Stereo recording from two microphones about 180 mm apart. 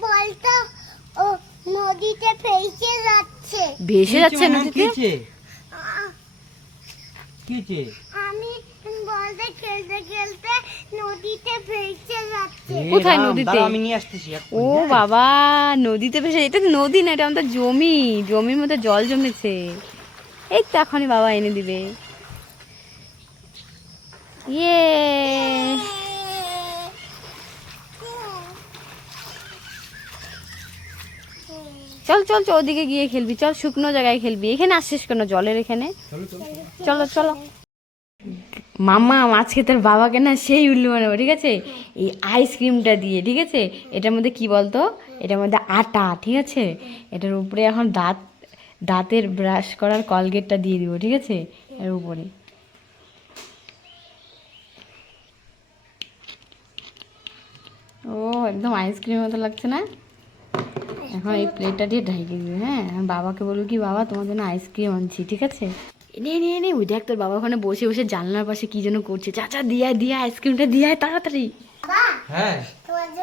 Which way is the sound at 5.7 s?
10° right (ahead or behind).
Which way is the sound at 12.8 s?
10° right (ahead or behind).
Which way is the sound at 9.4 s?
10° right (ahead or behind).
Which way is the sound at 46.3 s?
Centre (ahead or behind).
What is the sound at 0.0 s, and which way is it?
Child singing, 25° right (ahead or behind).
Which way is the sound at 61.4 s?
20° right (ahead or behind).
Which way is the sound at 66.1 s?
Centre (ahead or behind).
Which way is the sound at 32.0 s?
Centre (ahead or behind).